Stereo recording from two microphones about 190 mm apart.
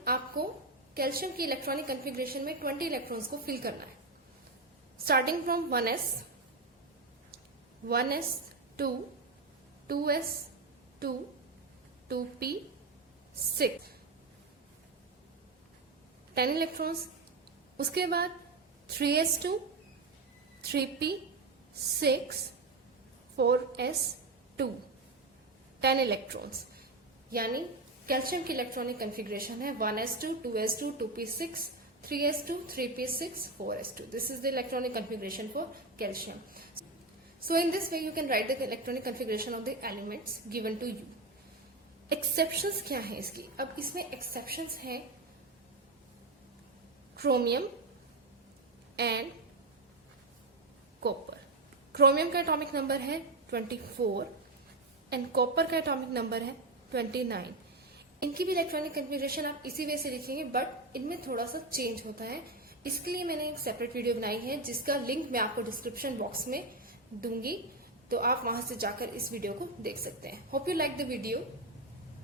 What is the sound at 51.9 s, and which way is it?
A woman's voice, 55° right (ahead or behind).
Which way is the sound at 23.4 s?
60° right (ahead or behind).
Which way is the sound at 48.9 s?
60° right (ahead or behind).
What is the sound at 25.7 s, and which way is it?
A woman's voice, 60° right (ahead or behind).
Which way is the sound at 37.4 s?
50° right (ahead or behind).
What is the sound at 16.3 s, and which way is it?
A woman's voice, 55° right (ahead or behind).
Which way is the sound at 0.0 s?
50° right (ahead or behind).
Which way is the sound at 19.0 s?
55° right (ahead or behind).